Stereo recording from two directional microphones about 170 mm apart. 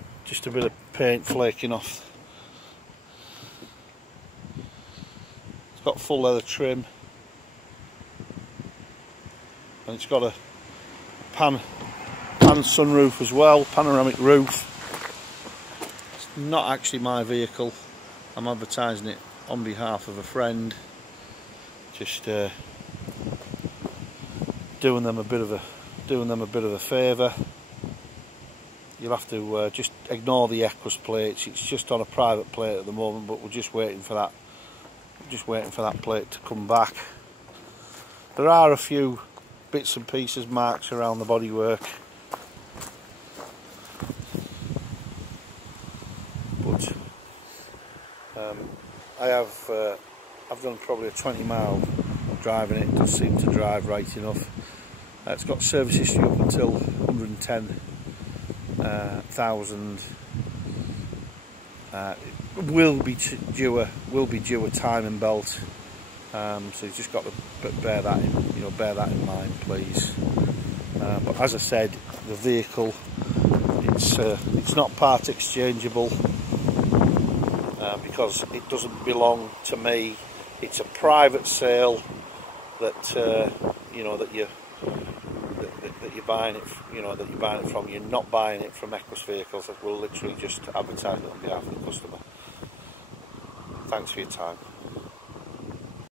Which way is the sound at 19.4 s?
Centre (ahead or behind).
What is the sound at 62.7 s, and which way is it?
Speech, 10° right (ahead or behind).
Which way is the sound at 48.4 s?
15° right (ahead or behind).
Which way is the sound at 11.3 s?
5° right (ahead or behind).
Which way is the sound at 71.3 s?
10° right (ahead or behind).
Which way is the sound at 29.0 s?
10° right (ahead or behind).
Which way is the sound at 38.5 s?
15° right (ahead or behind).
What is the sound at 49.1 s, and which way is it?
Speech, 20° right (ahead or behind).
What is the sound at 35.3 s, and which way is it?
Speech, 15° right (ahead or behind).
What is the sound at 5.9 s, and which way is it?
Speech, 5° right (ahead or behind).